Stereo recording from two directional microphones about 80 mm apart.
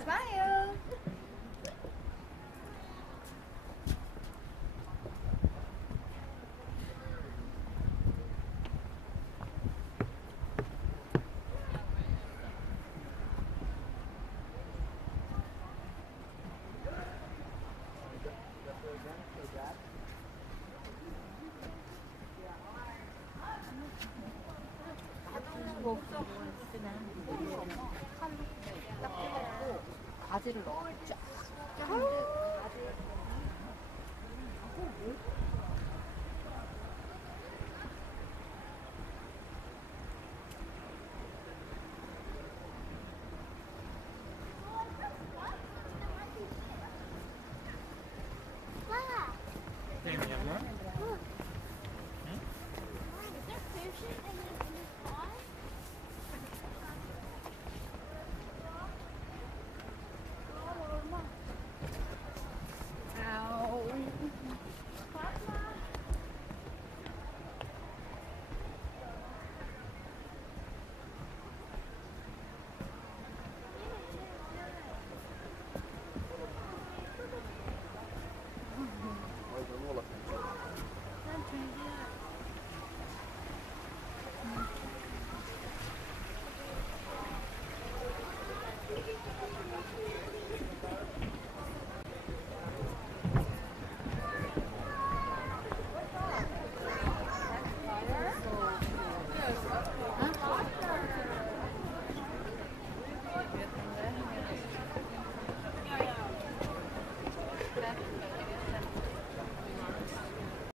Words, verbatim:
Smile! 없어. 딱 해갖고 가지를 넣어 쫙.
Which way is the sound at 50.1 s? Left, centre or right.
Right.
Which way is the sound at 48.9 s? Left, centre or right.
Right.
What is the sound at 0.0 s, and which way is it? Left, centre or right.
Cat, centre.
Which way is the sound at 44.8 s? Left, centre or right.
Right.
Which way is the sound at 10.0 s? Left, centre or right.
Centre.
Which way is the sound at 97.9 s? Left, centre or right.
Right.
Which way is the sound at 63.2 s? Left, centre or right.
Right.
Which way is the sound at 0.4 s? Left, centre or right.
Left.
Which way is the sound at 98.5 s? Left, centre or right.
Right.